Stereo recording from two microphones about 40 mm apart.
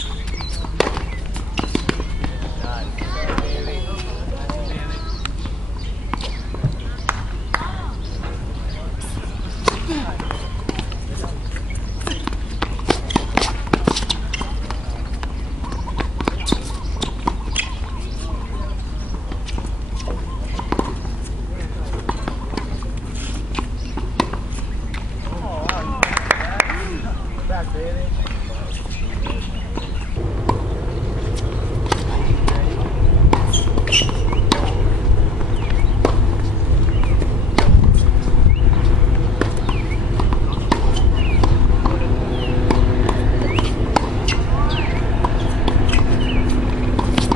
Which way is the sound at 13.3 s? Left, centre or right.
Centre.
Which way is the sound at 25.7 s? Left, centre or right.
Right.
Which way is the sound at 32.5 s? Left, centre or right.
Centre.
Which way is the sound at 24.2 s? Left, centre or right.
Centre.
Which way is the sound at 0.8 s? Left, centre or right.
Centre.